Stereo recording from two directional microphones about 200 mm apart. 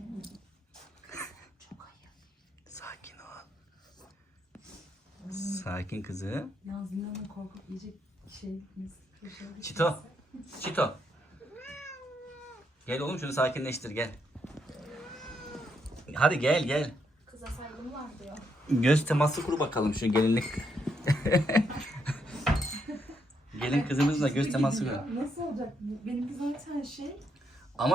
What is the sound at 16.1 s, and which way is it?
A man's voice, 5° left (ahead or behind).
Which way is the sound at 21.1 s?
15° left (ahead or behind).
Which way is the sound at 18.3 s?
5° left (ahead or behind).